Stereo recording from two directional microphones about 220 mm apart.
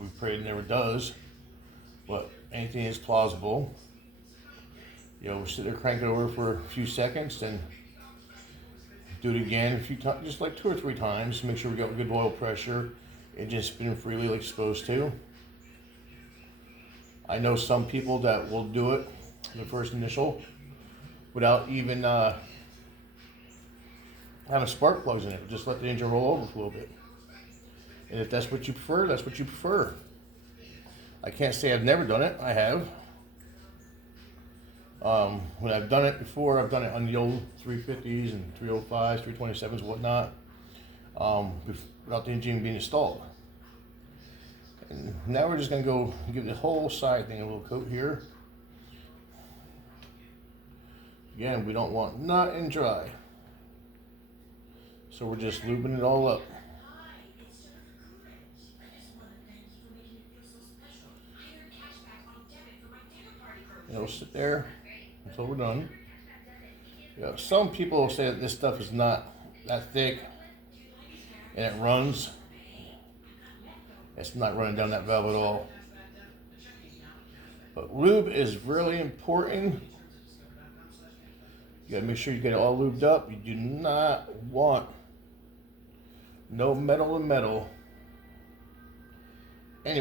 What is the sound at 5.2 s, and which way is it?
Speech, 30° right (ahead or behind).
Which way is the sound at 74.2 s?
30° right (ahead or behind).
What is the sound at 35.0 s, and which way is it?
Speech, 30° right (ahead or behind).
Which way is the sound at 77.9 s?
30° right (ahead or behind).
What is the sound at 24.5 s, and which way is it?
Speech, 30° right (ahead or behind).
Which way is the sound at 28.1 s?
30° right (ahead or behind).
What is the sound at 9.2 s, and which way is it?
Speech, 30° right (ahead or behind).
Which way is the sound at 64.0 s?
30° right (ahead or behind).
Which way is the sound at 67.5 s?
30° right (ahead or behind).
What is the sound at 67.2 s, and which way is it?
Speech, 35° right (ahead or behind).